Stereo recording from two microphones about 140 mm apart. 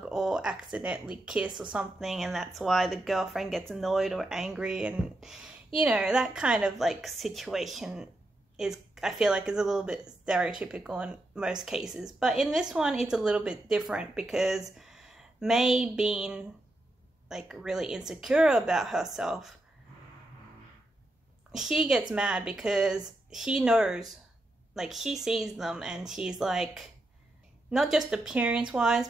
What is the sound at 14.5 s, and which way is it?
Speech, centre (ahead or behind).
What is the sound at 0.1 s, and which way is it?
Speech, 5° right (ahead or behind).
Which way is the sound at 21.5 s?
5° right (ahead or behind).